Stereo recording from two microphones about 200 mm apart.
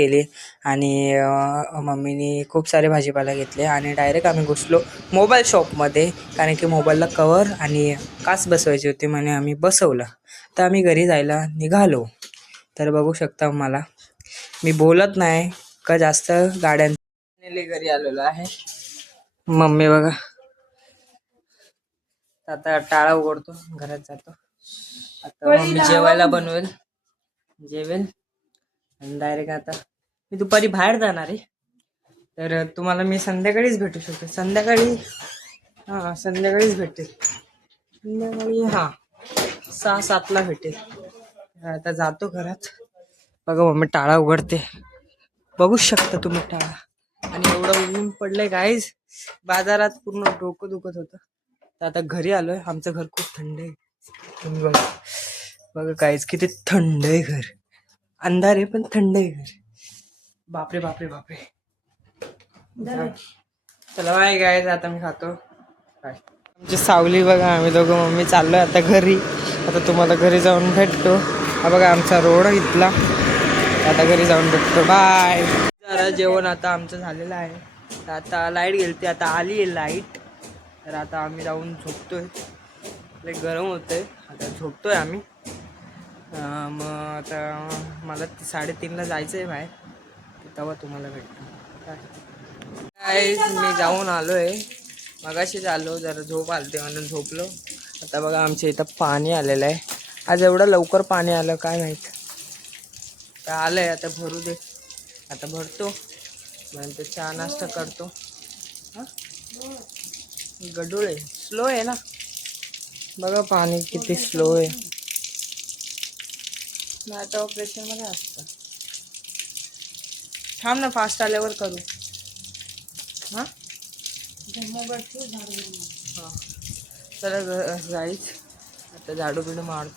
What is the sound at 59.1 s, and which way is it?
Speech, 20° right (ahead or behind).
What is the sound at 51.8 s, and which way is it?
Speech, 25° right (ahead or behind).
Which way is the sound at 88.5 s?
Centre (ahead or behind).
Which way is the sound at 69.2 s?
20° left (ahead or behind).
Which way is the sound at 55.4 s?
Centre (ahead or behind).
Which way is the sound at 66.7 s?
5° right (ahead or behind).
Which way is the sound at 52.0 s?
5° right (ahead or behind).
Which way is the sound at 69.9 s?
Centre (ahead or behind).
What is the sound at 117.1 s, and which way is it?
Speech, centre (ahead or behind).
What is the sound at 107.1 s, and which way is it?
Speech, 5° right (ahead or behind).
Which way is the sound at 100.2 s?
15° left (ahead or behind).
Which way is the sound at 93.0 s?
5° left (ahead or behind).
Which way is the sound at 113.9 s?
5° left (ahead or behind).